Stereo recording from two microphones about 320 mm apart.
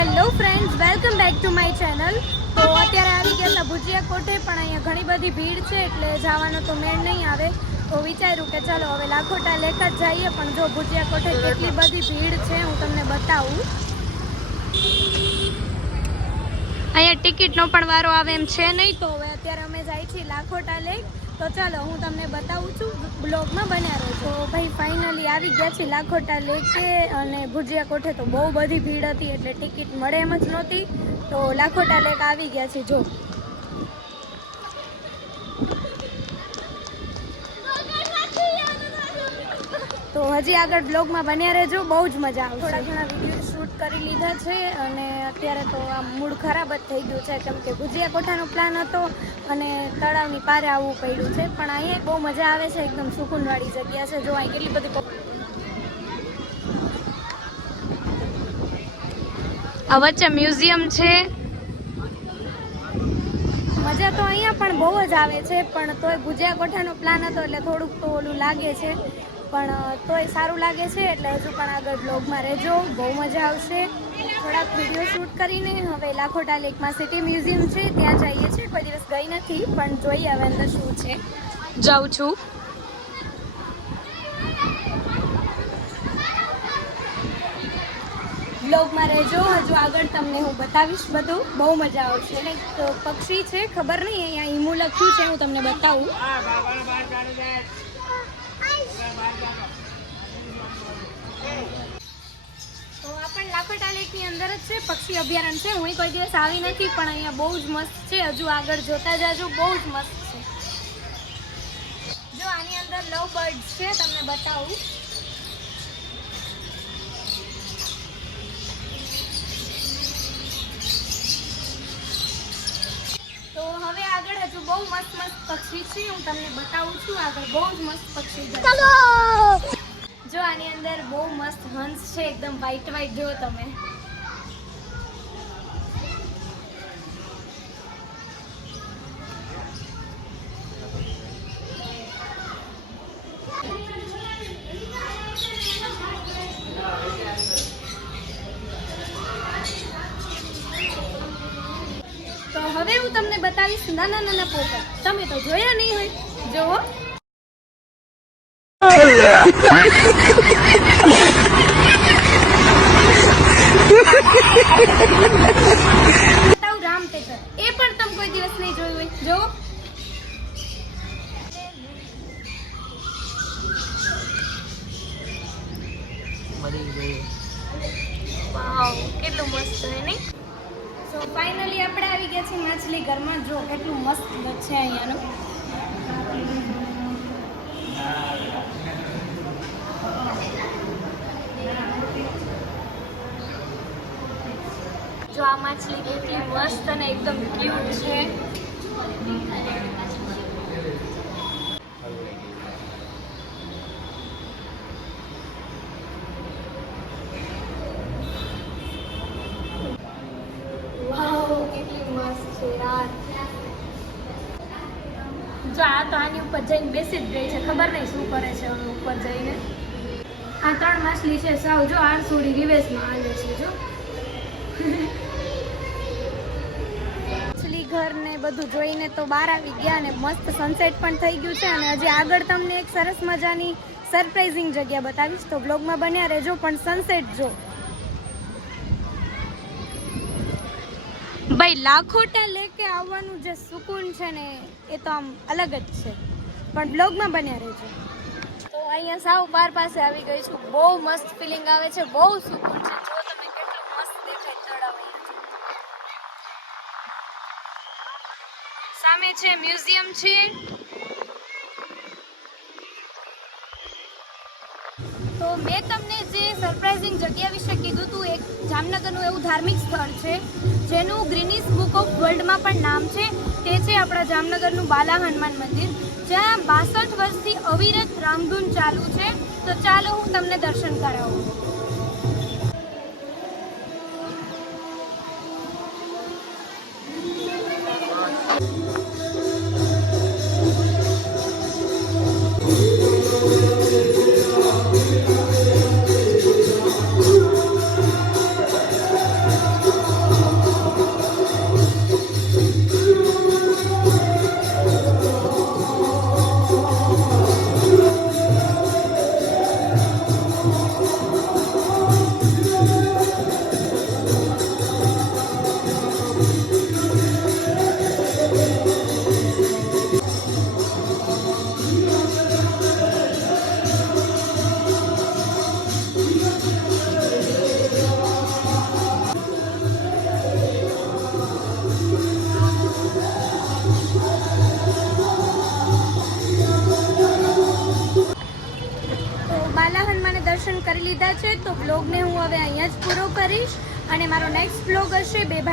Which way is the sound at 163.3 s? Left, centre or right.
Centre.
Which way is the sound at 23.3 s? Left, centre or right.
Centre.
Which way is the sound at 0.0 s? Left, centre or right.
Centre.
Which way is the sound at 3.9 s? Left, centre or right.
Centre.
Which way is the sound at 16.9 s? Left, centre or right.
Centre.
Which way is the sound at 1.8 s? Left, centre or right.
Centre.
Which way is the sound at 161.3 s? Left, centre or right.
Centre.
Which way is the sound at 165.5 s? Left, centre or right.
Centre.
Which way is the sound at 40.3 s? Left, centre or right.
Centre.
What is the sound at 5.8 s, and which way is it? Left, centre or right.
Speech, centre.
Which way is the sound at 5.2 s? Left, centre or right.
Centre.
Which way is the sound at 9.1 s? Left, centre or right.
Centre.